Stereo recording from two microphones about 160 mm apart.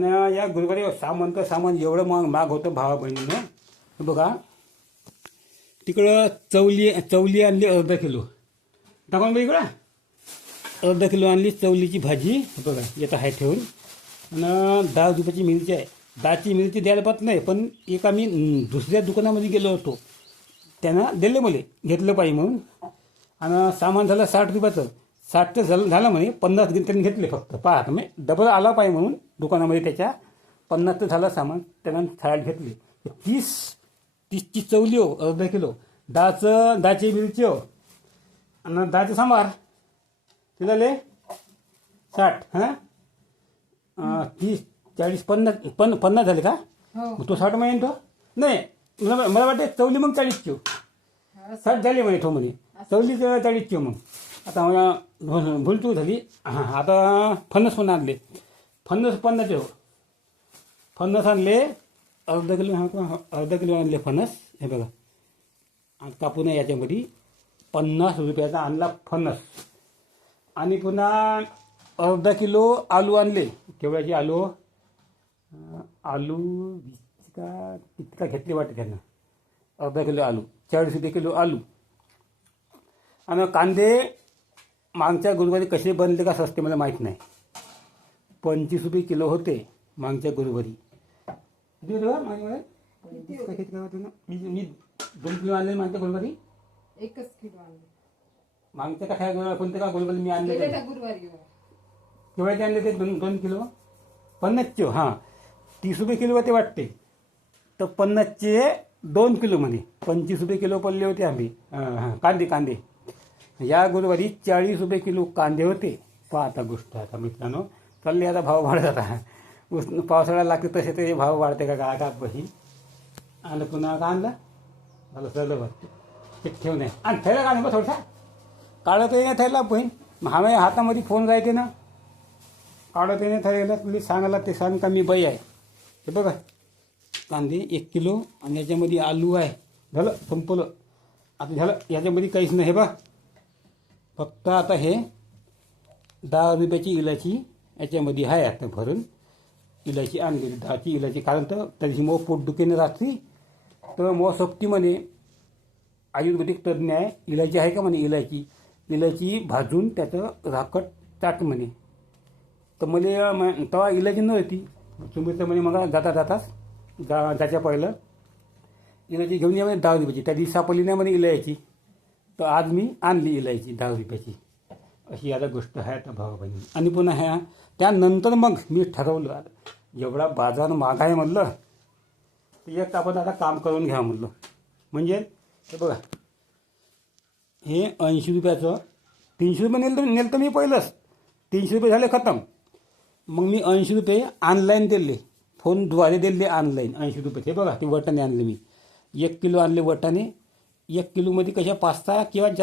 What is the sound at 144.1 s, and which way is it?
Speech, 40° left (ahead or behind).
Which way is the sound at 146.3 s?
25° left (ahead or behind).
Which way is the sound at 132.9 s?
20° left (ahead or behind).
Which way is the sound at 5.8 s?
50° left (ahead or behind).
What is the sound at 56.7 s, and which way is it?
Speech, 45° left (ahead or behind).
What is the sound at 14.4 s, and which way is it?
Speech, 35° left (ahead or behind).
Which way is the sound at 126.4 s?
25° left (ahead or behind).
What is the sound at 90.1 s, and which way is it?
Speech, 5° left (ahead or behind).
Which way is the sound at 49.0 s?
25° left (ahead or behind).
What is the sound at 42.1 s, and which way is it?
Speech, 25° left (ahead or behind).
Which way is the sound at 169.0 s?
15° left (ahead or behind).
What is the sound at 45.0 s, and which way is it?
A man's voice, 25° left (ahead or behind).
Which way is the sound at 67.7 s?
35° left (ahead or behind).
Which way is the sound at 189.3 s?
15° left (ahead or behind).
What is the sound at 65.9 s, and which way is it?
Speech, 45° left (ahead or behind).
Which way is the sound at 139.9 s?
25° left (ahead or behind).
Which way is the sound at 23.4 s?
35° left (ahead or behind).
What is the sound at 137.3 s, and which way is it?
Speech, 40° left (ahead or behind).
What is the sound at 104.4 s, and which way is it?
Speech, 10° left (ahead or behind).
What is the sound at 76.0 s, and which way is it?
Speech, 15° left (ahead or behind).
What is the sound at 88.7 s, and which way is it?
Speech, 15° left (ahead or behind).